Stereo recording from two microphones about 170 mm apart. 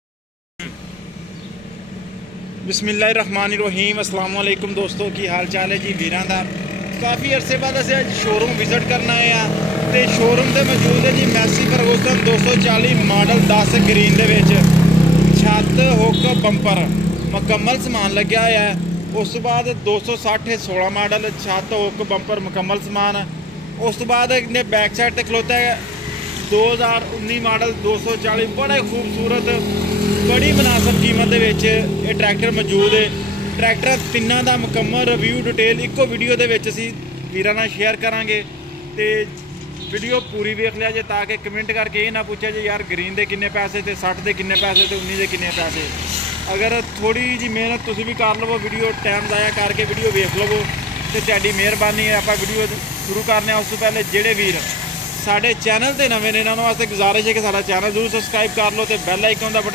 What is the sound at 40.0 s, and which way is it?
Speech, 70° right (ahead or behind).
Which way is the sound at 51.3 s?
70° right (ahead or behind).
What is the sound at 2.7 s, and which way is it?
Speech, 45° right (ahead or behind).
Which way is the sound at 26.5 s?
70° right (ahead or behind).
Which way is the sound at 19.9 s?
60° right (ahead or behind).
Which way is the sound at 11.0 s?
45° right (ahead or behind).